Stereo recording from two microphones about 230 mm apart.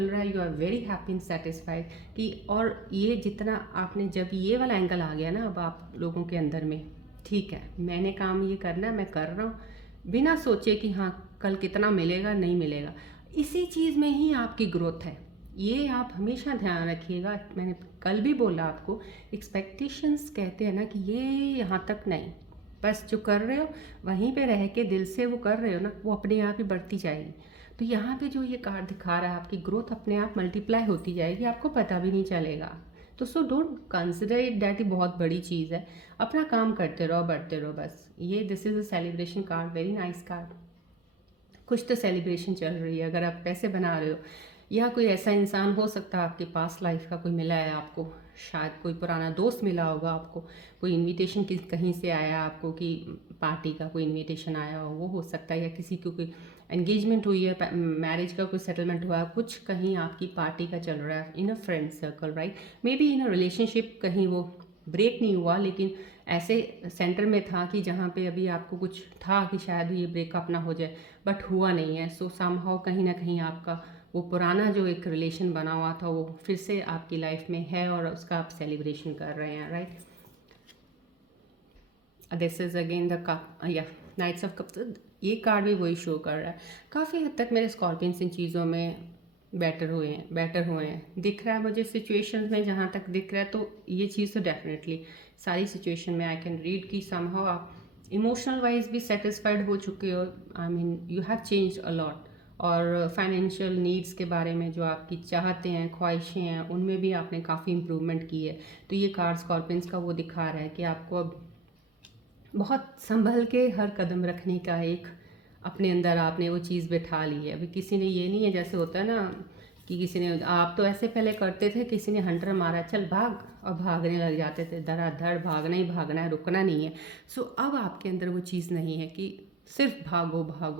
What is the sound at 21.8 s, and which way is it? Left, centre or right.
A woman's voice, right.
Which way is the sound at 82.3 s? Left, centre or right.
Right.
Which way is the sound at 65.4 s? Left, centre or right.
Right.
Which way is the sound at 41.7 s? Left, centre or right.
Right.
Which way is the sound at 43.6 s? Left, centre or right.
Right.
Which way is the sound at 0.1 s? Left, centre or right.
Right.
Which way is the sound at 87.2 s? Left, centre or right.
Right.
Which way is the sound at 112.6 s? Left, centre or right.
Right.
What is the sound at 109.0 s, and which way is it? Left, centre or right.
Speech, right.